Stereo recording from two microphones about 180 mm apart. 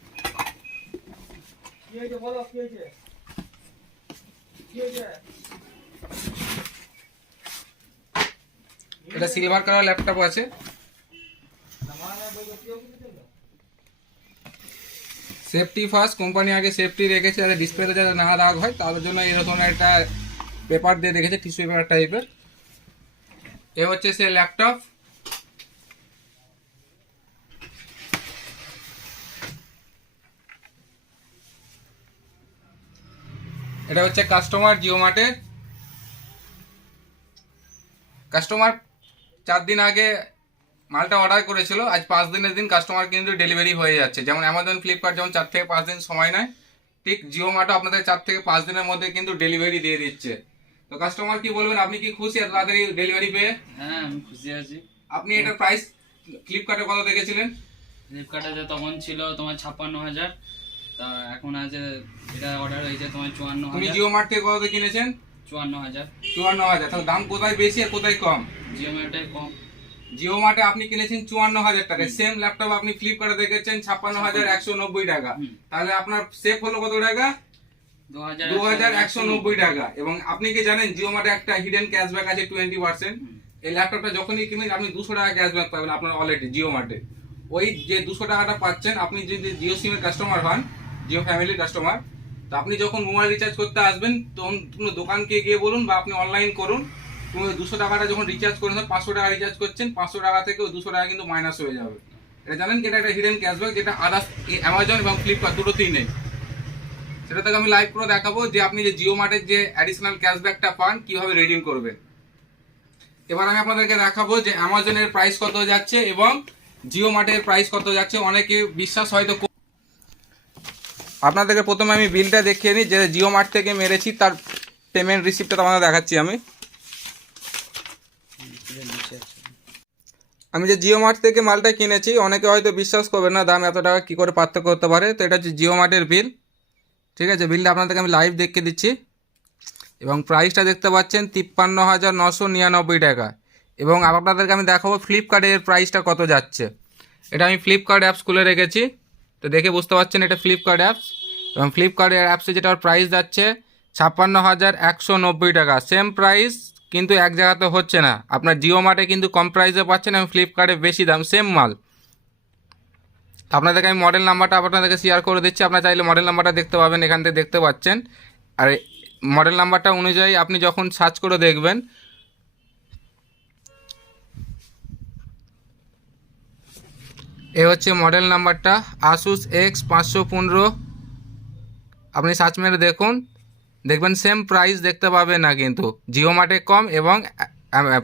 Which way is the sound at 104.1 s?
20° left (ahead or behind).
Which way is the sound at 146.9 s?
Centre (ahead or behind).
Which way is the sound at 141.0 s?
20° right (ahead or behind).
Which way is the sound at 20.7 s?
45° left (ahead or behind).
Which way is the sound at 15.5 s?
55° left (ahead or behind).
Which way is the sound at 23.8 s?
35° left (ahead or behind).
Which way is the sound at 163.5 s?
10° right (ahead or behind).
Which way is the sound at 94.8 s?
25° left (ahead or behind).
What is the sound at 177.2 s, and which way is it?
Speech, 20° right (ahead or behind).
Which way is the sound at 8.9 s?
70° left (ahead or behind).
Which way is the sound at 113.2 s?
20° left (ahead or behind).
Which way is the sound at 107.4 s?
25° left (ahead or behind).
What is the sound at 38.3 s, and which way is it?
A man's voice, 20° left (ahead or behind).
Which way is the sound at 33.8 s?
40° left (ahead or behind).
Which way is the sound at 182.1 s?
20° right (ahead or behind).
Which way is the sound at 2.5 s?
45° right (ahead or behind).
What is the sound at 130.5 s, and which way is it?
A man's voice, 10° right (ahead or behind).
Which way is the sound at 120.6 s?
15° right (ahead or behind).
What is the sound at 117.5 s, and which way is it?
Speech, 35° left (ahead or behind).